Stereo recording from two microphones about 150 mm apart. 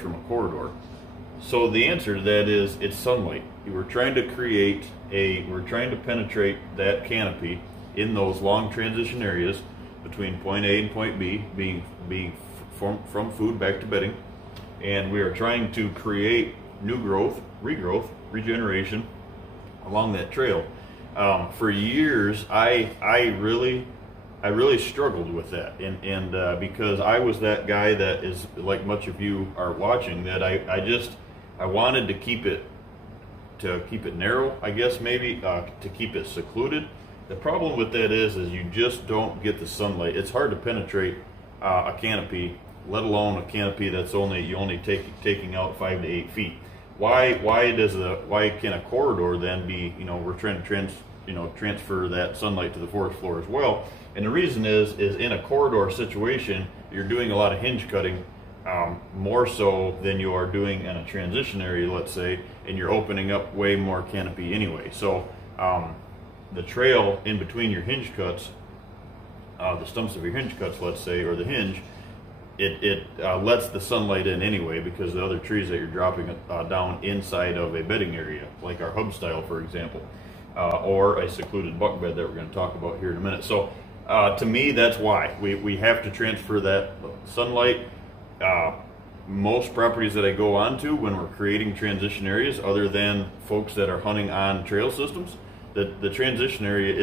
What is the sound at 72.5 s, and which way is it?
A man's voice, 10° left (ahead or behind).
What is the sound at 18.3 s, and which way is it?
Speech, 5° left (ahead or behind).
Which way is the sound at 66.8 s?
10° left (ahead or behind).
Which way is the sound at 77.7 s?
15° left (ahead or behind).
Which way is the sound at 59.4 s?
10° left (ahead or behind).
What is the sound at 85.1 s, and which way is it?
Speech, 15° left (ahead or behind).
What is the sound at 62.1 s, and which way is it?
A man's voice, 15° left (ahead or behind).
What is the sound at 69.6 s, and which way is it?
A man's voice, 10° left (ahead or behind).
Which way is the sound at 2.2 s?
10° left (ahead or behind).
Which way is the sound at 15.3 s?
10° left (ahead or behind).